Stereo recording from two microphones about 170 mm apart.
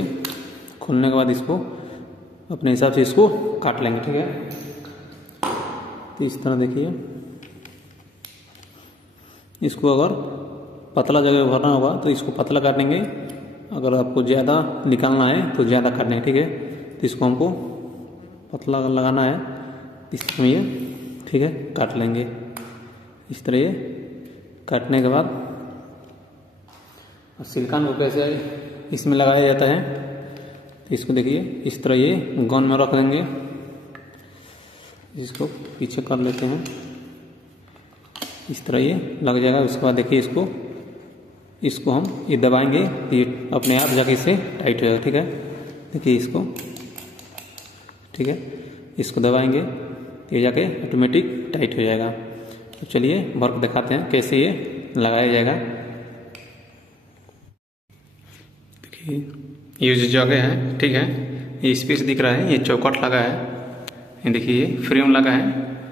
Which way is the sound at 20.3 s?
30° left (ahead or behind).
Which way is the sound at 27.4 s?
20° left (ahead or behind).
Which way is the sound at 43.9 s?
35° left (ahead or behind).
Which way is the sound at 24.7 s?
35° left (ahead or behind).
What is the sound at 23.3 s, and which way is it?
A man's voice, 35° left (ahead or behind).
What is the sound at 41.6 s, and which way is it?
A man's voice, 35° left (ahead or behind).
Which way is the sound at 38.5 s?
35° left (ahead or behind).